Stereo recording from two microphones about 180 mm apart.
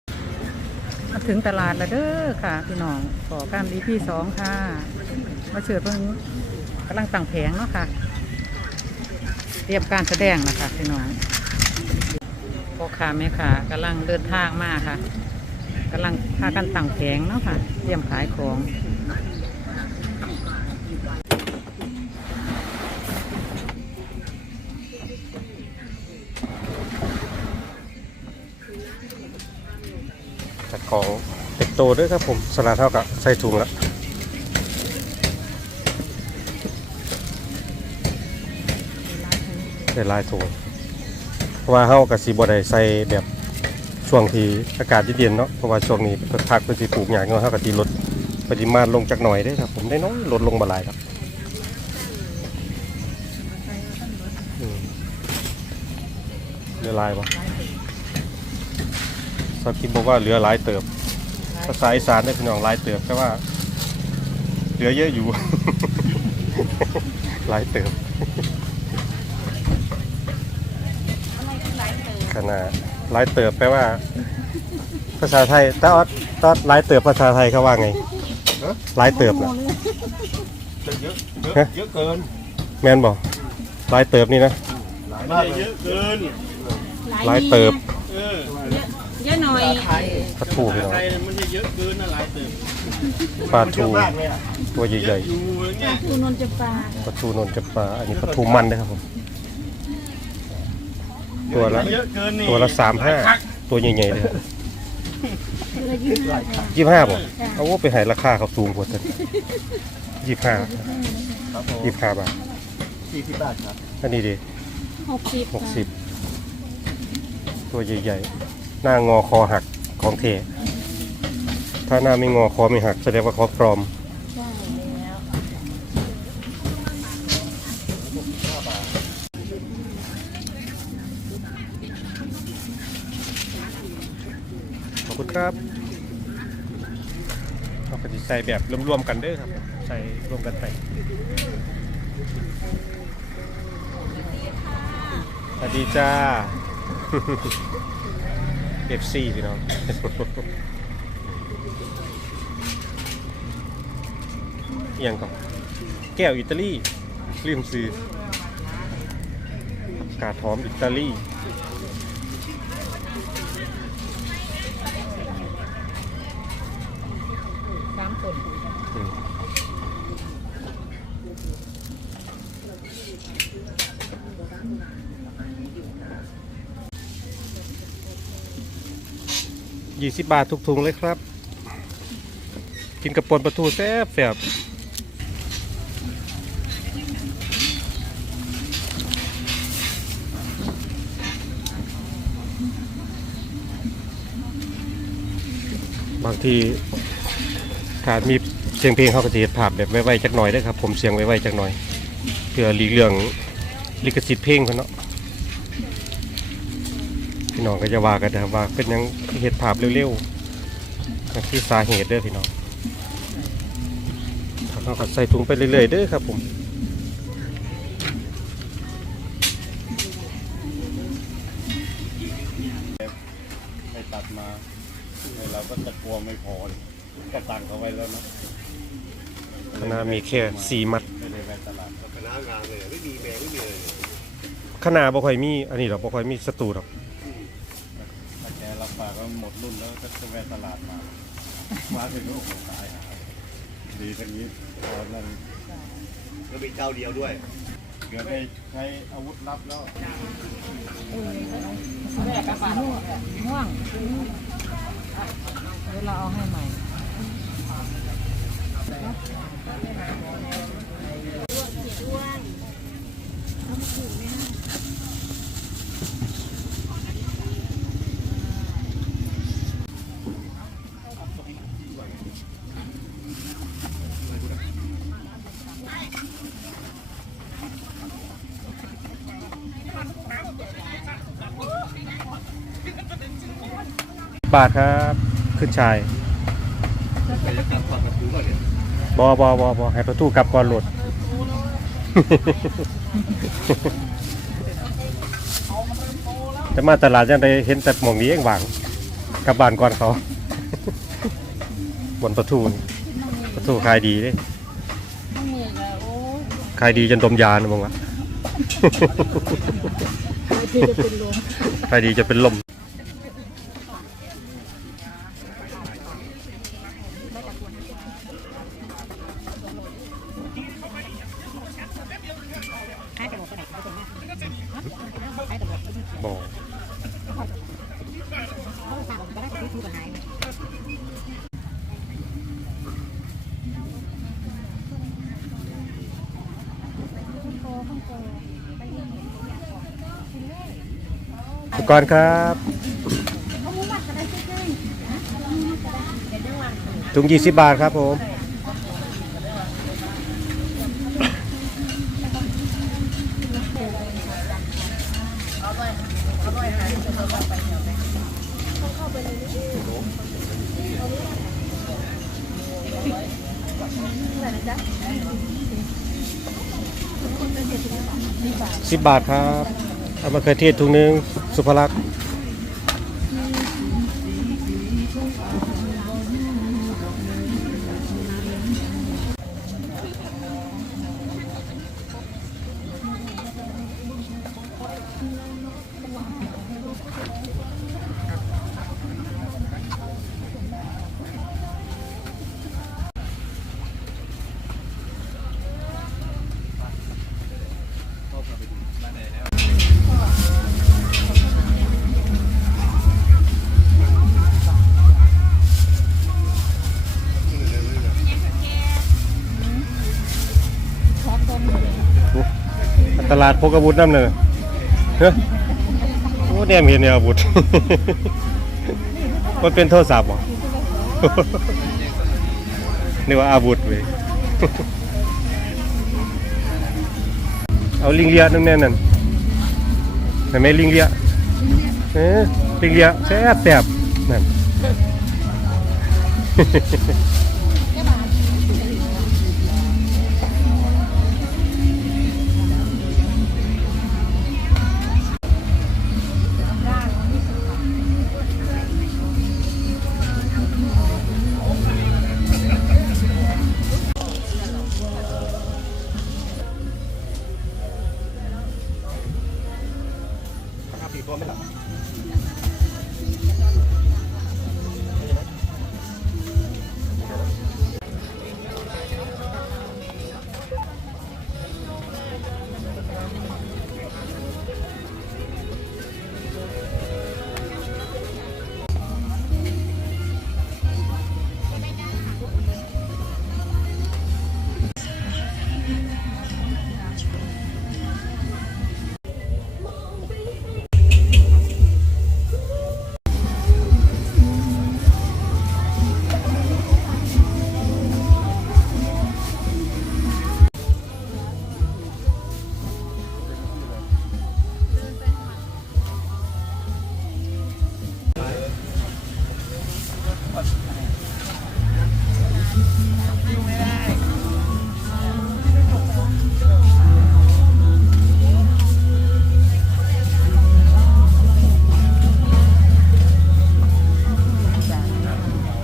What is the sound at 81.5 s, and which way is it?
Speech, 10° left (ahead or behind).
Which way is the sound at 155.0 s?
Centre (ahead or behind).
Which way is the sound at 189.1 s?
25° left (ahead or behind).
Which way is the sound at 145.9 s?
Centre (ahead or behind).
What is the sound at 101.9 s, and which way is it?
Speech, 15° left (ahead or behind).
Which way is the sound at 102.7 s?
Centre (ahead or behind).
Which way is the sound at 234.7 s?
Centre (ahead or behind).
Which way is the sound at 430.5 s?
5° right (ahead or behind).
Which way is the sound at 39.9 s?
5° left (ahead or behind).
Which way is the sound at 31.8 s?
5° left (ahead or behind).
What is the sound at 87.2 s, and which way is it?
Speech, 10° left (ahead or behind).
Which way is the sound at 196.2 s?
15° right (ahead or behind).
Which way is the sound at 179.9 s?
Centre (ahead or behind).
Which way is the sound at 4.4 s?
5° right (ahead or behind).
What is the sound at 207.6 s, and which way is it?
Speech, centre (ahead or behind).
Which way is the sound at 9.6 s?
Centre (ahead or behind).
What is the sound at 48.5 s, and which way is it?
Speech, 5° left (ahead or behind).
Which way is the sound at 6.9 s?
5° left (ahead or behind).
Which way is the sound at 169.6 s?
75° left (ahead or behind).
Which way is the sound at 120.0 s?
10° left (ahead or behind).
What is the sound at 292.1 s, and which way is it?
Speech, centre (ahead or behind).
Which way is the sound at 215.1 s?
5° left (ahead or behind).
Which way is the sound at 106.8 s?
Centre (ahead or behind).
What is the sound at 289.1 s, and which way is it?
Speech, 5° left (ahead or behind).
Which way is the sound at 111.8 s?
15° left (ahead or behind).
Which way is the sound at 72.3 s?
10° left (ahead or behind).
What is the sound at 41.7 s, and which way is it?
Speech, 10° left (ahead or behind).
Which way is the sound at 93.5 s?
5° left (ahead or behind).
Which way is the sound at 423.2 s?
5° right (ahead or behind).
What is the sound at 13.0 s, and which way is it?
Speech, 5° left (ahead or behind).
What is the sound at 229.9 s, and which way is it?
Speech, 10° right (ahead or behind).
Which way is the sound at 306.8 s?
5° left (ahead or behind).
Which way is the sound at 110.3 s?
5° left (ahead or behind).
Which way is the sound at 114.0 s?
10° left (ahead or behind).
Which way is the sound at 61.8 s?
Centre (ahead or behind).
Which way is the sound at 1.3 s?
Centre (ahead or behind).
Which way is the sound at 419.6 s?
5° right (ahead or behind).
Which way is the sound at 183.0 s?
Centre (ahead or behind).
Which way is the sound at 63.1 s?
15° right (ahead or behind).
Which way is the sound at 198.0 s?
10° right (ahead or behind).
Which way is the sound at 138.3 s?
Centre (ahead or behind).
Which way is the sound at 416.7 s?
10° right (ahead or behind).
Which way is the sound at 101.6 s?
Centre (ahead or behind).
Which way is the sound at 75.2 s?
20° left (ahead or behind).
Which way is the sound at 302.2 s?
5° right (ahead or behind).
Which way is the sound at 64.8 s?
Centre (ahead or behind).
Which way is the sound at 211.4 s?
5° right (ahead or behind).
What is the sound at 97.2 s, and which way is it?
Speech, 5° left (ahead or behind).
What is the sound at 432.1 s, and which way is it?
Speech, 10° right (ahead or behind).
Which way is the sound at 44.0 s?
10° left (ahead or behind).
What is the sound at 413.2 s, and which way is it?
A man's voice, 10° right (ahead or behind).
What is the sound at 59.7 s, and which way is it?
Speech, centre (ahead or behind).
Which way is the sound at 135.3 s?
Centre (ahead or behind).